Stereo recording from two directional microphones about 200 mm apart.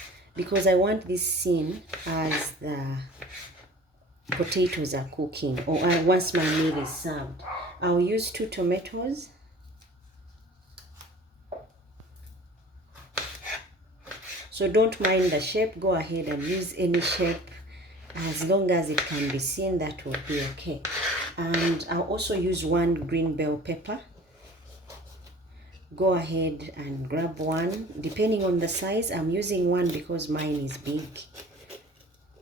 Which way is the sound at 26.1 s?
60° right (ahead or behind).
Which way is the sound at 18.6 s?
55° right (ahead or behind).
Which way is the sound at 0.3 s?
55° right (ahead or behind).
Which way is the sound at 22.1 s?
55° right (ahead or behind).